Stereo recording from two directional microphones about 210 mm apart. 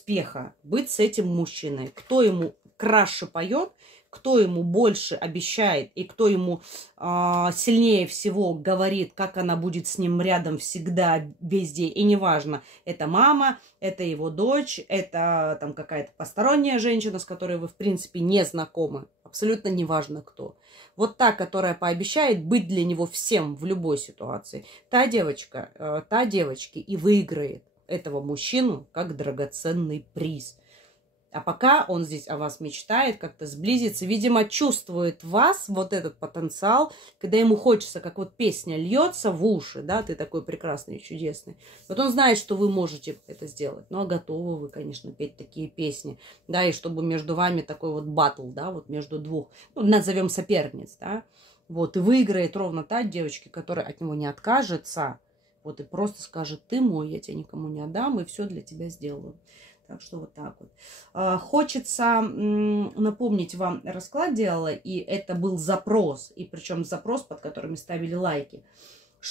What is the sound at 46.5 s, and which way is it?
Speech, 25° right (ahead or behind).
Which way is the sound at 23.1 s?
20° right (ahead or behind).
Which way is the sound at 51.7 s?
20° right (ahead or behind).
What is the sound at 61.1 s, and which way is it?
Speech, 35° right (ahead or behind).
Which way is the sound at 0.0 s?
35° right (ahead or behind).